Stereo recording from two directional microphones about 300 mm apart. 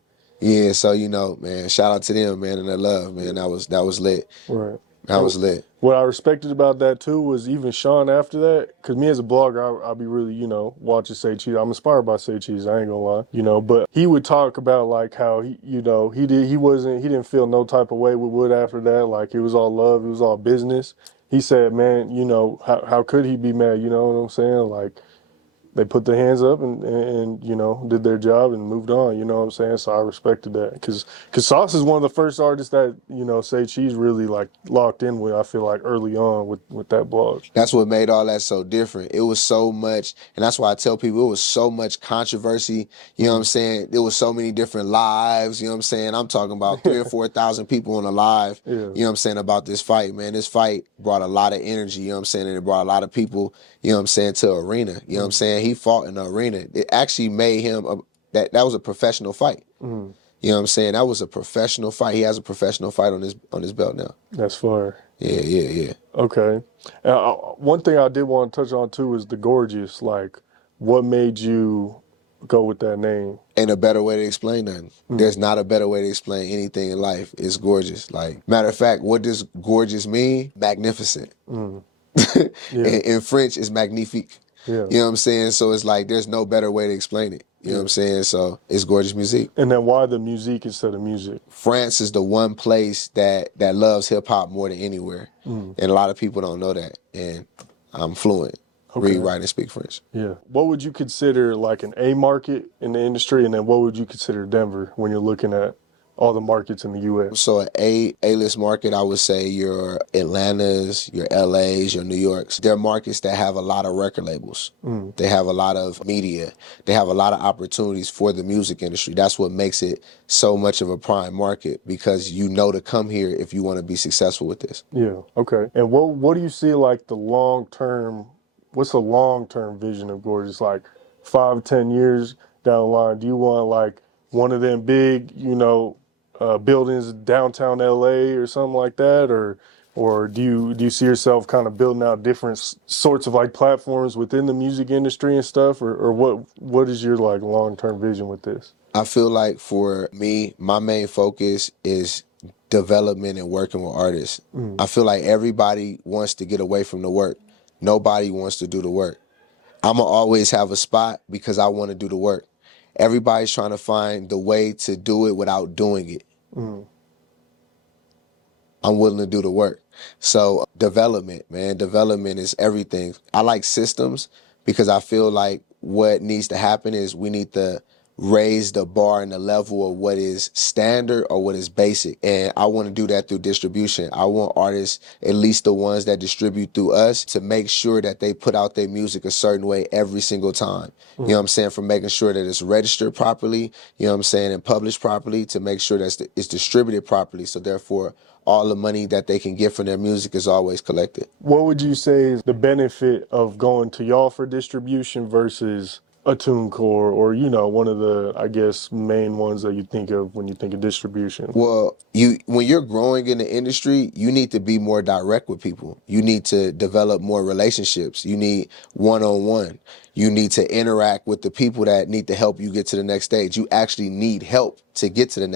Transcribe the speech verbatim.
Yeah, so you know, man, shout out to them, man, and their love, man. That was that was lit. Right. That was lit. What I respected about that too was even Sean after that, because me as a blogger, I, I'll be really, you know, watching Say Cheese. I'm inspired by Say Cheese, I ain't gonna lie, you know. But he would talk about like how he, you know, he did, he wasn't, he didn't feel no type of way with Wood after that. Like it was all love, it was all business. He said, man, you know, how how could he be mad? You know what I'm saying? Like they put their hands up and, and, and you know, did their job and moved on. You know what I'm saying? So I respected that because because Sauce is one of the first artists that, you know, Say Cheese really like locked in with, I feel like early on with, with that blog. That's what made all that so different. It was so much, and that's why I tell people it was so much controversy. You know what I'm saying? There was so many different lives. You know what I'm saying? I'm talking about three or four thousand people on a live. Yeah. You know what I'm saying about this fight, man. This fight brought a lot of energy. You know what I'm saying? And it brought a lot of people, you know what I'm saying, to arena. You know what I'm saying? He fought in the arena. It actually made him a, that that was a professional fight. Mm. You know what I'm saying? That was a professional fight. He has a professional fight on his on his belt now. That's fire. Yeah, yeah, yeah. Okay. Uh, one thing I did want to touch on too is the Gorgeous. Like, what made you go with that name? Ain't a better way to explain nothing. Mm. There's not a better way to explain anything in life. It's gorgeous. Like, matter of fact, what does gorgeous mean? Magnificent. Mm. Yeah. in, in French, it's magnifique. Yeah. You know what I'm saying? So it's like there's no better way to explain it. You know what I'm saying? So it's gorgeous music. And then why the music instead of music? France is the one place that, that loves hip-hop more than anywhere. Mm. And a lot of people don't know that. And I'm fluent. Okay. Read, write, and speak French. Yeah. What would you consider like an A market in the industry? And then what would you consider Denver when you're looking at all the markets in the U S? So an A, A-list market, I would say your Atlantas, your L A's, your New Yorks. They're markets that have a lot of record labels. Mm. They have a lot of media. They have a lot of opportunities for the music industry. That's what makes it so much of a prime market, because you know to come here if you want to be successful with this. Yeah, okay. And what what do you see like the long-term, what's the long-term vision of Gorgeous? Like five, ten years down the line, do you want like one of them big, you know, Uh, buildings downtown L A or something like that, or or do you do you see yourself kind of building out different s- sorts of like platforms within the music industry and stuff, or, or what what is your like long-term vision with this? I feel like for me, my main focus is development and working with artists. Mm. I feel like everybody wants to get away from the work. Nobody wants to do the work. I'm gonna always have a spot because I want to do the work. Everybody's trying to find the way to do it without doing it. Mm. I'm willing to do the work. So development, man, development is everything. I like systems because I feel like what needs to happen is we need to raise the bar and the level of what is standard or what is basic. And I want to do that through distribution. I want artists, at least the ones that distribute through us, to make sure that they put out their music a certain way every single time. Mm-hmm. You know what I'm saying? From making sure that it's registered properly, you know what I'm saying, and published properly, to make sure that it's distributed properly. So therefore, all the money that they can get from their music is always collected. What would you say is the benefit of going to y'all for distribution versus a TuneCore, or, you know, one of the, I guess, main ones that you think of when you think of distribution? Well, you when you're growing in the industry, you need to be more direct with people. You need to develop more relationships. You need one-on-one. You need to interact with the people that need to help you get to the next stage. You actually need help to get to the next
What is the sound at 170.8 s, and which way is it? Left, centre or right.
Speech, centre.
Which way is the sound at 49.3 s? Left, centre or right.
Centre.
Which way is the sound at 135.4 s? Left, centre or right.
Centre.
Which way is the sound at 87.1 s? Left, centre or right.
Centre.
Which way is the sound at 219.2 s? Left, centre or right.
Centre.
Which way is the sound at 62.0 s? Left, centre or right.
Centre.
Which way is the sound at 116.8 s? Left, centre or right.
Centre.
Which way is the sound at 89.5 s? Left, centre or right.
Centre.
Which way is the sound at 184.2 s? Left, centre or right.
Centre.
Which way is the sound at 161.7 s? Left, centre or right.
Centre.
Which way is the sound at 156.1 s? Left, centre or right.
Centre.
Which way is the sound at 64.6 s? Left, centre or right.
Centre.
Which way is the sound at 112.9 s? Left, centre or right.
Centre.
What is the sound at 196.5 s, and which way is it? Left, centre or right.
Speech, centre.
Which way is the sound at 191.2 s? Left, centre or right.
Centre.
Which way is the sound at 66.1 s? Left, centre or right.
Centre.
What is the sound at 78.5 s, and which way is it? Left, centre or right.
Speech, centre.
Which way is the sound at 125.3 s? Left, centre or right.
Centre.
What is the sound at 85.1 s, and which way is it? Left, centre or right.
Speech, centre.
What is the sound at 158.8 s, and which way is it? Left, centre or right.
Speech, left.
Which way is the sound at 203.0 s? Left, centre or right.
Centre.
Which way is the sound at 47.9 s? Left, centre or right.
Left.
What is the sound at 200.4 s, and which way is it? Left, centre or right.
Speech, left.